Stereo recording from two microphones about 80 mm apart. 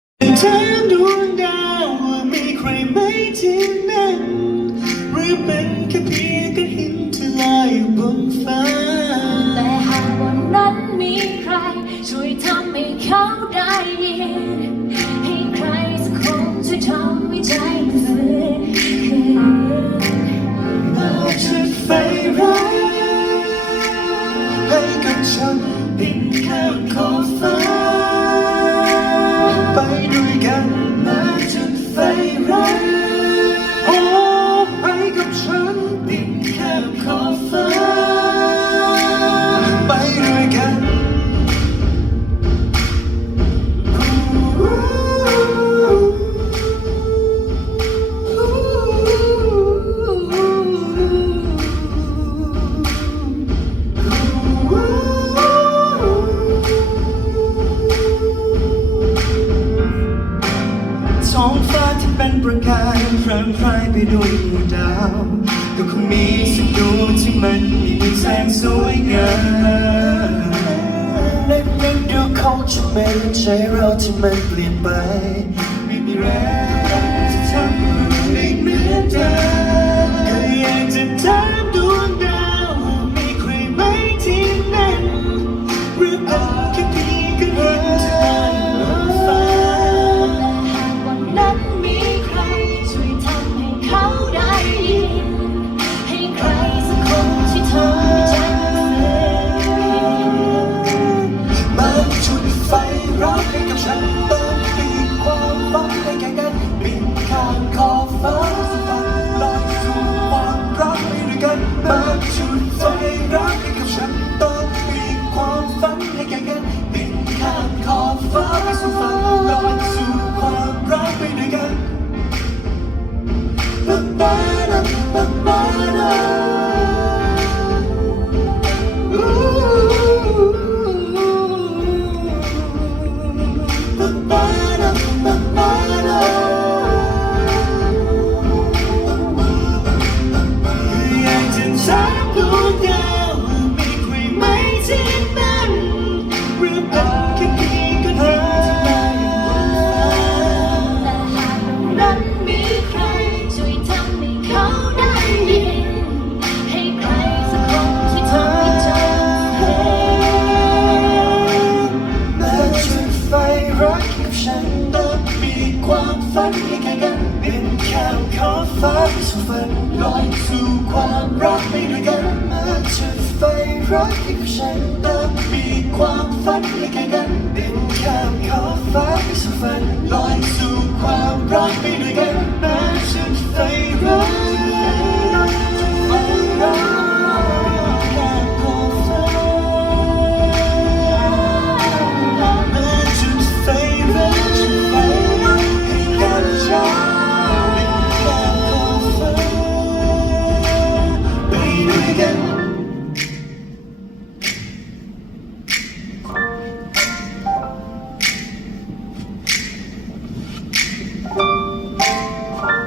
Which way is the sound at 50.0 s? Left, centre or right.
Right.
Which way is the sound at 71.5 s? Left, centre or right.
Right.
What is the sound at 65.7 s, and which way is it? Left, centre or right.
Music, right.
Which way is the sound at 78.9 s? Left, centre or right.
Right.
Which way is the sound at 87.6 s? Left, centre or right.
Right.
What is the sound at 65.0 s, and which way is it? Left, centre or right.
Music, centre.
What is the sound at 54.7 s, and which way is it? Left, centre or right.
Music, right.